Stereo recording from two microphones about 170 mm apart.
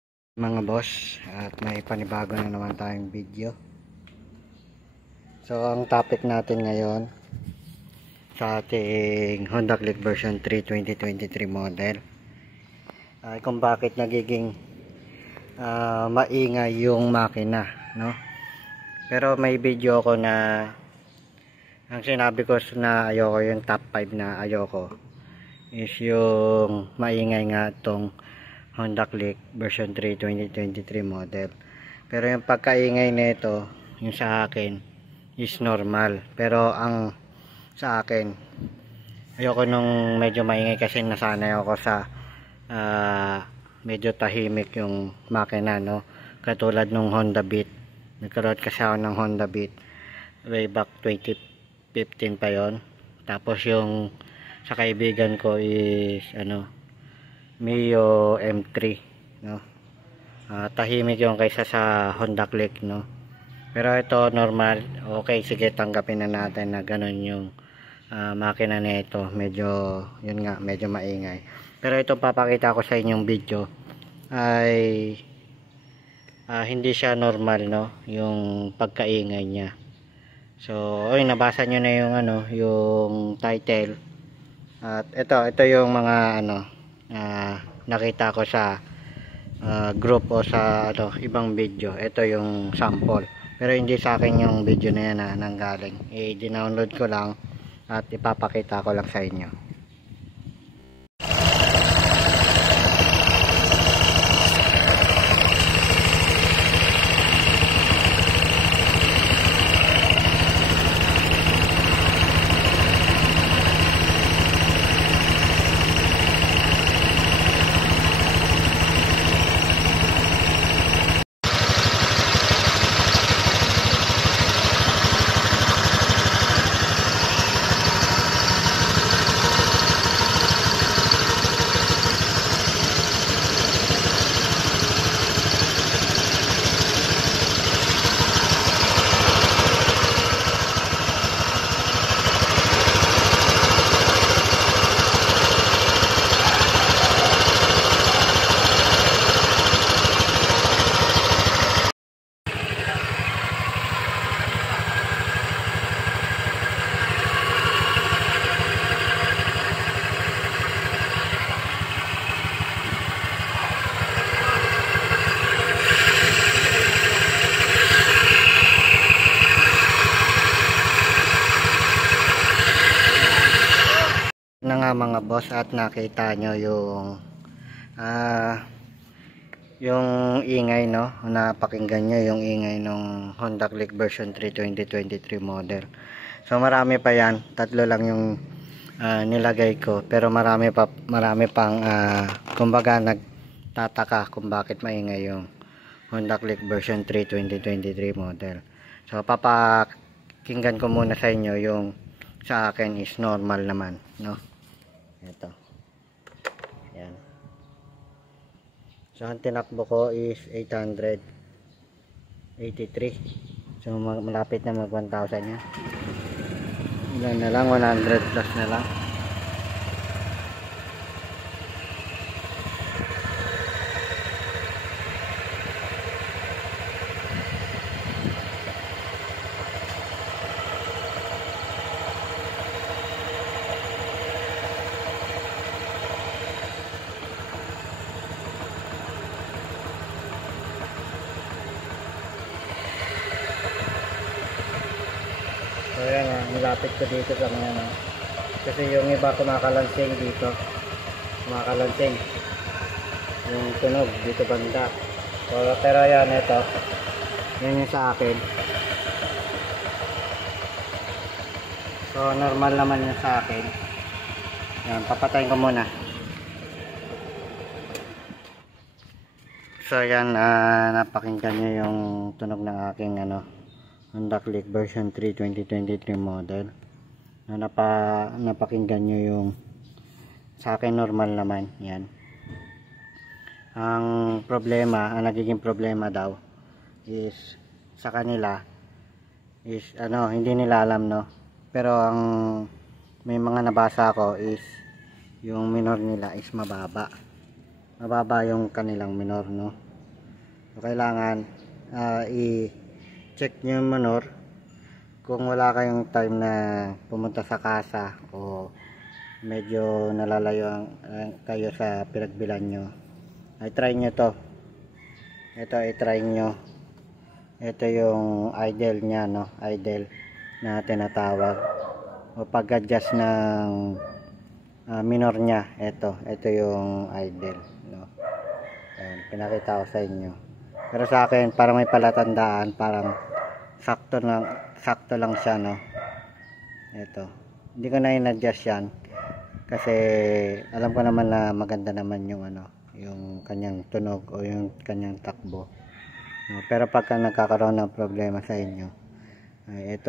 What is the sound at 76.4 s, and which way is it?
Speech, 10° right (ahead or behind).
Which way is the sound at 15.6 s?
15° left (ahead or behind).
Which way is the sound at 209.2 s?
5° left (ahead or behind).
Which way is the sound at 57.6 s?
10° left (ahead or behind).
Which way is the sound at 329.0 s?
10° left (ahead or behind).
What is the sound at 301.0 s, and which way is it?
Speech, 5° left (ahead or behind).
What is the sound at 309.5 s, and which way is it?
Speech, 10° left (ahead or behind).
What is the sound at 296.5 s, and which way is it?
Speech, centre (ahead or behind).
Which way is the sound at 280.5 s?
15° right (ahead or behind).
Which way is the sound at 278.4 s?
35° right (ahead or behind).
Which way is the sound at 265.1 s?
Centre (ahead or behind).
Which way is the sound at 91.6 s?
10° left (ahead or behind).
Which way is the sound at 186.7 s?
15° left (ahead or behind).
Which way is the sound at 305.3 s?
15° left (ahead or behind).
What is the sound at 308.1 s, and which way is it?
Speech, centre (ahead or behind).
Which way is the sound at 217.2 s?
15° left (ahead or behind).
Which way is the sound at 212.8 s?
5° left (ahead or behind).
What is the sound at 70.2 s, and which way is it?
Speech, 20° left (ahead or behind).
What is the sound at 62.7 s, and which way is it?
Speech, 15° left (ahead or behind).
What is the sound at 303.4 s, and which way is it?
Speech, 15° left (ahead or behind).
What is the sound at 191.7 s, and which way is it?
Speech, centre (ahead or behind).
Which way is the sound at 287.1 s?
25° right (ahead or behind).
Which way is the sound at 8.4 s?
15° left (ahead or behind).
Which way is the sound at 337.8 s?
10° left (ahead or behind).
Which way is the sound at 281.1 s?
10° left (ahead or behind).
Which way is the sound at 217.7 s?
5° right (ahead or behind).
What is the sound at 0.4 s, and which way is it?
Speech, 10° left (ahead or behind).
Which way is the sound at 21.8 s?
Centre (ahead or behind).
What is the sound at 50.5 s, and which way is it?
Speech, centre (ahead or behind).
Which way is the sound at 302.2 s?
20° left (ahead or behind).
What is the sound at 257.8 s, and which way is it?
Speech, 20° right (ahead or behind).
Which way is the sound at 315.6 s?
10° left (ahead or behind).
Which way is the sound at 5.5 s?
5° left (ahead or behind).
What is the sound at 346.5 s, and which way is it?
A man's voice, 5° left (ahead or behind).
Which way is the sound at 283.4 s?
Centre (ahead or behind).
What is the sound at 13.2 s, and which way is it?
Speech, 15° left (ahead or behind).